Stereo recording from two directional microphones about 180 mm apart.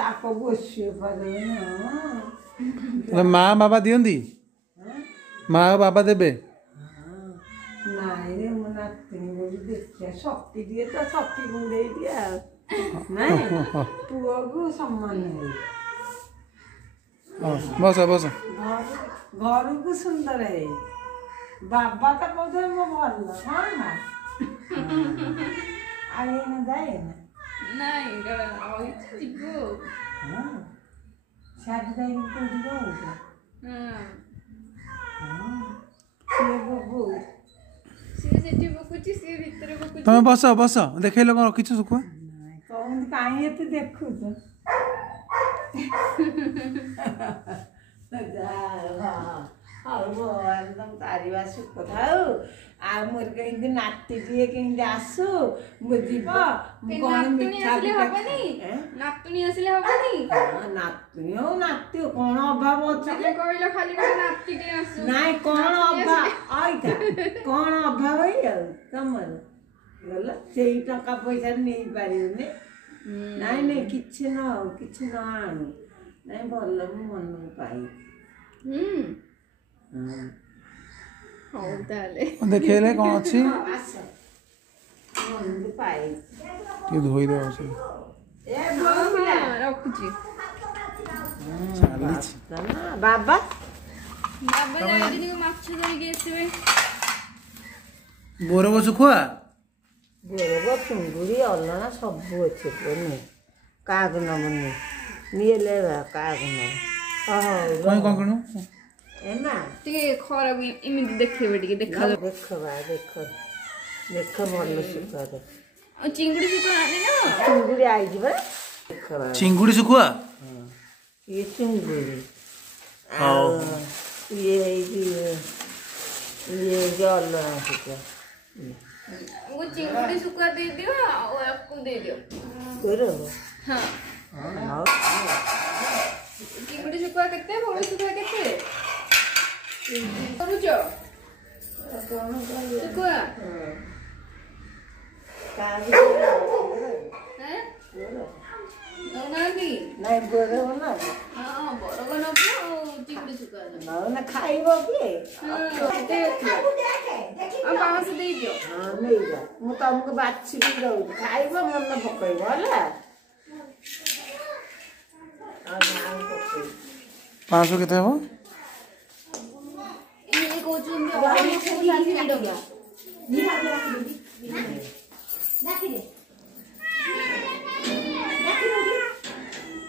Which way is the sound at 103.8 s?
10° left (ahead or behind).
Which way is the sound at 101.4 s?
10° left (ahead or behind).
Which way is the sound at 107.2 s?
20° right (ahead or behind).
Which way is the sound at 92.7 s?
15° left (ahead or behind).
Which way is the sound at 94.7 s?
35° left (ahead or behind).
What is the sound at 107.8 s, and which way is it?
Speech, 10° right (ahead or behind).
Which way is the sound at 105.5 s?
Centre (ahead or behind).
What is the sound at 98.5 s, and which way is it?
A man's voice, 5° right (ahead or behind).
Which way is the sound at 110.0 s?
40° left (ahead or behind).